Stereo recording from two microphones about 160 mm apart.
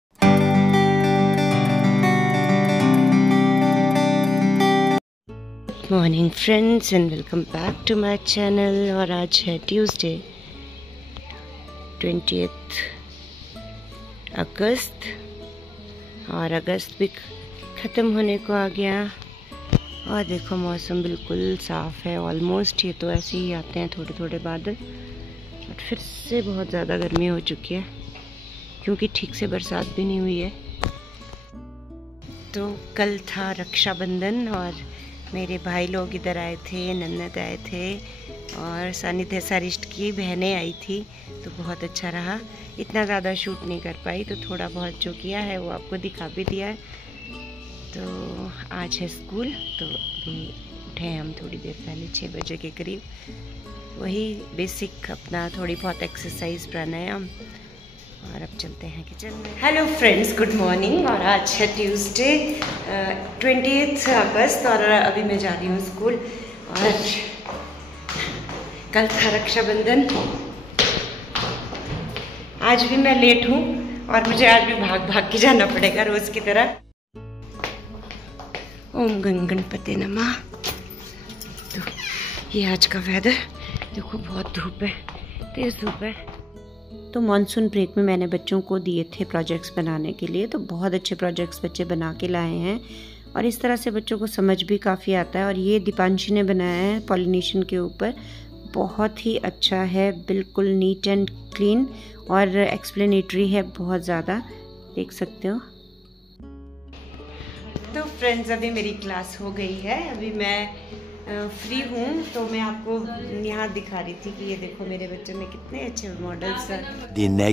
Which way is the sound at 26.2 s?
20° right (ahead or behind).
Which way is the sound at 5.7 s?
5° left (ahead or behind).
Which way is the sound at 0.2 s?
Centre (ahead or behind).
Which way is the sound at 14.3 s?
5° right (ahead or behind).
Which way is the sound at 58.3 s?
Centre (ahead or behind).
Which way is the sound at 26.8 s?
Centre (ahead or behind).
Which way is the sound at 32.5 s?
Centre (ahead or behind).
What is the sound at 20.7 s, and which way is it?
Speech, centre (ahead or behind).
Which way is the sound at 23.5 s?
Centre (ahead or behind).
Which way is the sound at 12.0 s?
10° right (ahead or behind).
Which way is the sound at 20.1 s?
10° left (ahead or behind).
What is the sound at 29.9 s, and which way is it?
Speech, 10° left (ahead or behind).